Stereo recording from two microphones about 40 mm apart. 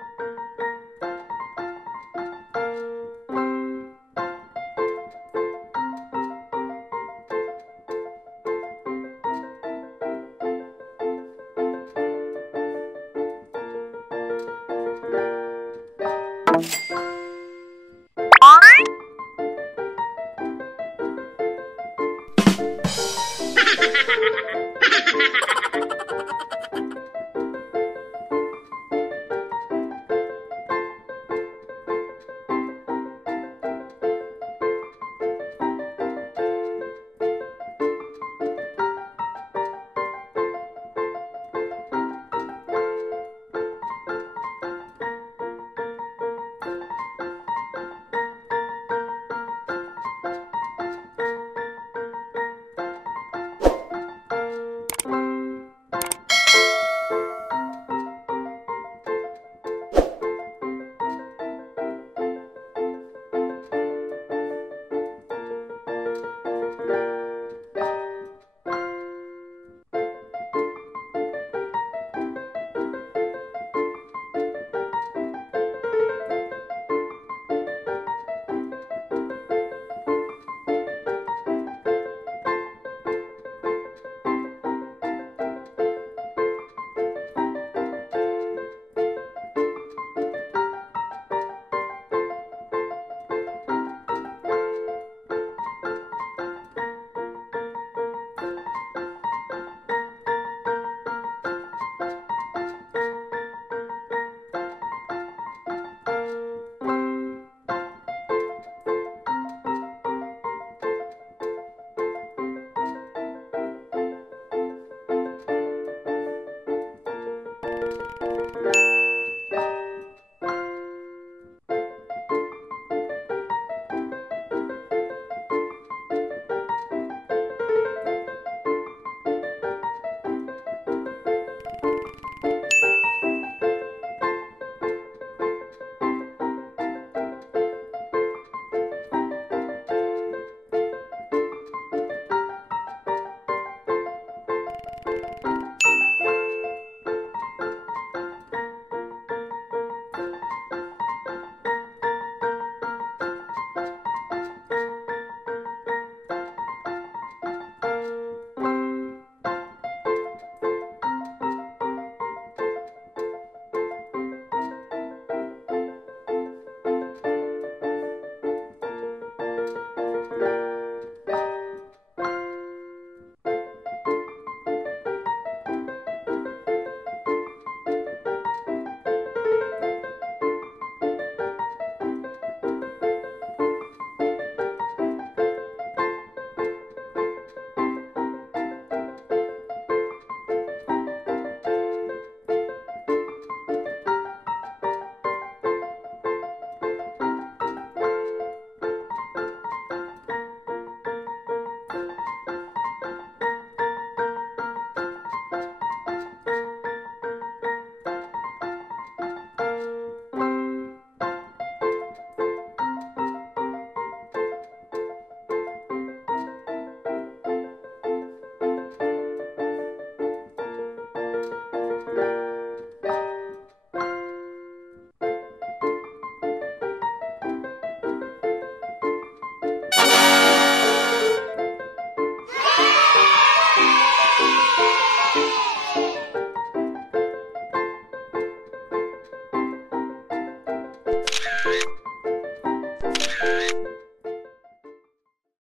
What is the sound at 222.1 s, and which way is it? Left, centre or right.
Keyboard, left.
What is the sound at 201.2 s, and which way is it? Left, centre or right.
Music, centre.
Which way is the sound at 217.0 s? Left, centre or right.
Left.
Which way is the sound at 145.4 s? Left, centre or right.
Centre.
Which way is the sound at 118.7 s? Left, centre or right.
Centre.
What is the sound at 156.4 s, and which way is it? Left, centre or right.
Music, left.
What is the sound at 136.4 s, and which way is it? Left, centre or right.
Music, left.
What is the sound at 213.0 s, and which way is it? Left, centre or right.
Music, left.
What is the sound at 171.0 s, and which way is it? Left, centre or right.
Keyboard, left.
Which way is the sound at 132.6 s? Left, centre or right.
Centre.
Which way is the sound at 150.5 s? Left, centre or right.
Centre.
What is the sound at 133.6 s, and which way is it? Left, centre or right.
Music, centre.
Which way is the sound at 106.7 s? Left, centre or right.
Left.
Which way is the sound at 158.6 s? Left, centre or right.
Left.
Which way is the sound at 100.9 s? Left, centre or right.
Centre.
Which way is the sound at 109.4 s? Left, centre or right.
Left.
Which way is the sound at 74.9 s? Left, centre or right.
Left.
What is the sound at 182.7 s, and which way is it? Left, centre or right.
Music, centre.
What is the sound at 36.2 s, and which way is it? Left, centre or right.
Music, centre.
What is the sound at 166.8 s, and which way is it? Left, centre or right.
Music, centre.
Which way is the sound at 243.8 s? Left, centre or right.
Left.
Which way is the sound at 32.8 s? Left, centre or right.
Left.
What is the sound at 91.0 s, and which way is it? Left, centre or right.
Music, left.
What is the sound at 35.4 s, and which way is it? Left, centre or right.
Music, left.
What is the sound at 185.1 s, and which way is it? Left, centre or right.
Music, centre.